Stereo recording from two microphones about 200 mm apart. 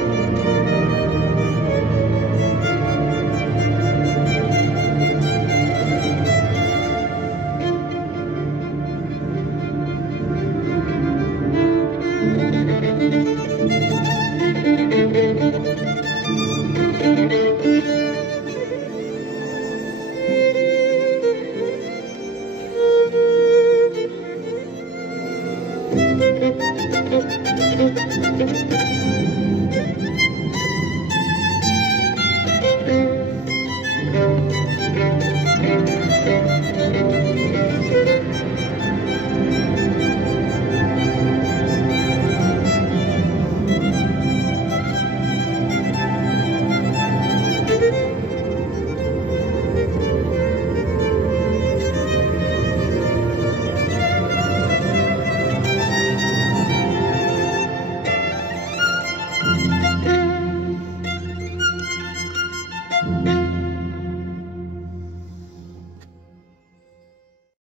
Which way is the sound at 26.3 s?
60° left (ahead or behind).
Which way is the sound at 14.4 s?
55° left (ahead or behind).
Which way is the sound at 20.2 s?
60° left (ahead or behind).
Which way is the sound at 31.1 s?
60° left (ahead or behind).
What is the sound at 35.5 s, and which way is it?
Music, 60° left (ahead or behind).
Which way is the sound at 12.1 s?
60° left (ahead or behind).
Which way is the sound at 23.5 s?
60° left (ahead or behind).